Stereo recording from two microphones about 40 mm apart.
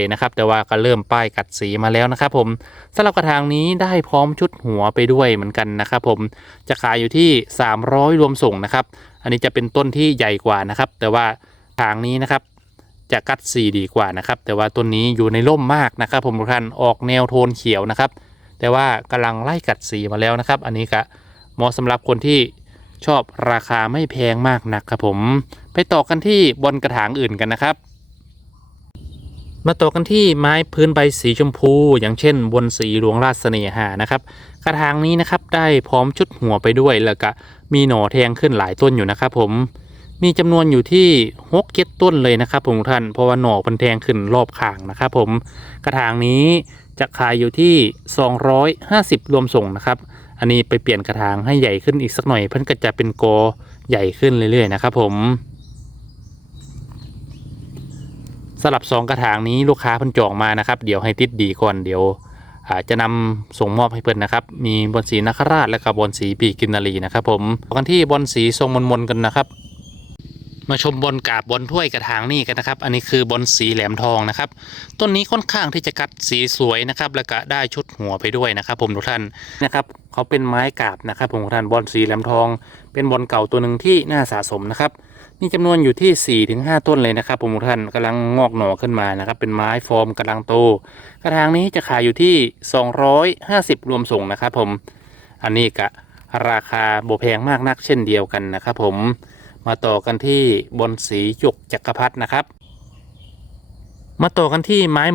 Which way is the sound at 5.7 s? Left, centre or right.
Centre.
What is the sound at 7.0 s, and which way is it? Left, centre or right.
Speech, centre.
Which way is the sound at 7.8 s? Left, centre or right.
Left.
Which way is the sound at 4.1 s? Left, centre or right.
Right.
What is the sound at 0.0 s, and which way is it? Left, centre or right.
Speech, right.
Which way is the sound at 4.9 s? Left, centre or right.
Right.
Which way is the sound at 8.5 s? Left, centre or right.
Centre.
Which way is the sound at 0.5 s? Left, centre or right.
Centre.